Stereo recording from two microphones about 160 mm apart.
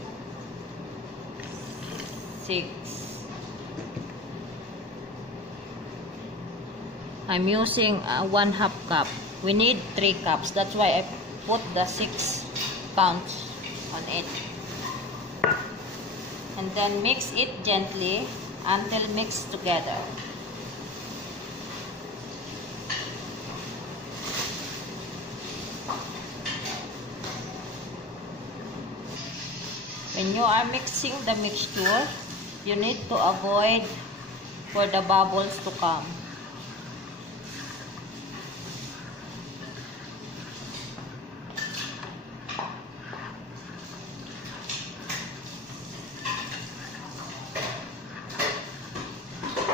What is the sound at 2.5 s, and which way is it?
A woman's voice, 40° right (ahead or behind).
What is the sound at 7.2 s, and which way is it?
A woman's voice, 35° right (ahead or behind).